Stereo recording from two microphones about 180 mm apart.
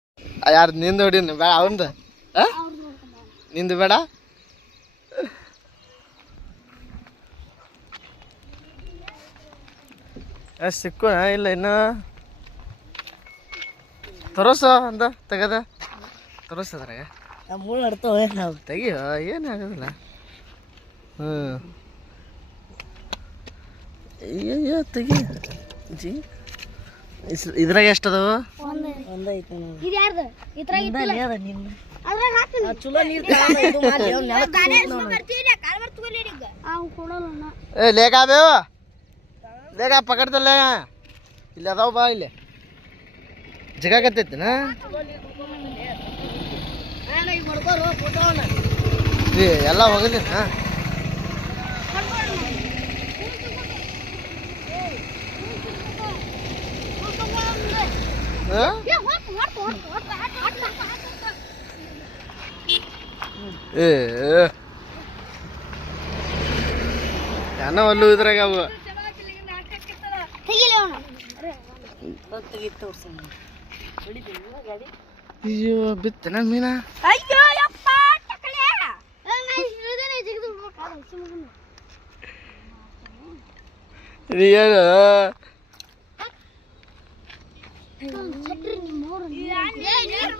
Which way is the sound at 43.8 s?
20° right (ahead or behind).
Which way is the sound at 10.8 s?
10° left (ahead or behind).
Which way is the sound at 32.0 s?
20° left (ahead or behind).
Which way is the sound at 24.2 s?
10° right (ahead or behind).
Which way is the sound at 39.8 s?
15° right (ahead or behind).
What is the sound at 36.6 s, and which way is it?
A child's voice, 10° right (ahead or behind).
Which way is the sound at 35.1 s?
55° right (ahead or behind).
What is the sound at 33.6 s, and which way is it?
Speech, 10° right (ahead or behind).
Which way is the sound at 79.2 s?
40° right (ahead or behind).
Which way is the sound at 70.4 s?
35° right (ahead or behind).